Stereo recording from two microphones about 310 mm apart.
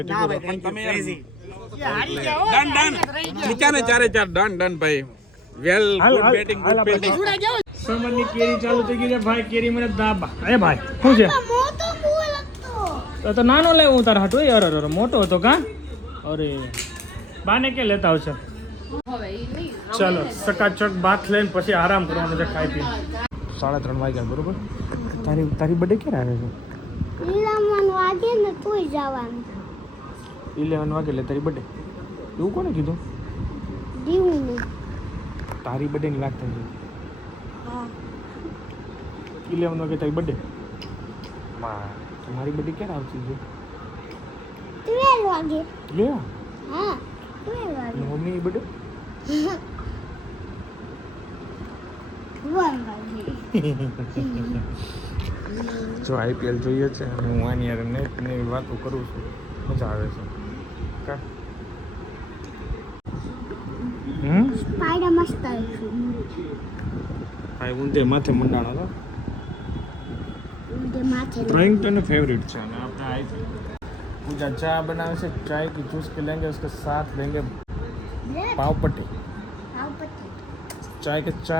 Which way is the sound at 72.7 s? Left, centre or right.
Centre.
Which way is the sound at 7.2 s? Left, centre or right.
Centre.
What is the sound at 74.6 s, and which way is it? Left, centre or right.
Speech, centre.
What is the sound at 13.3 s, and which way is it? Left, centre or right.
Speech, left.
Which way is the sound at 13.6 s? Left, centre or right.
Centre.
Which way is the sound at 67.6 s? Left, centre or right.
Centre.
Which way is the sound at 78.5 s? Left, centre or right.
Centre.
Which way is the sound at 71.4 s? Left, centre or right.
Left.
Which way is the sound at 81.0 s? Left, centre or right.
Centre.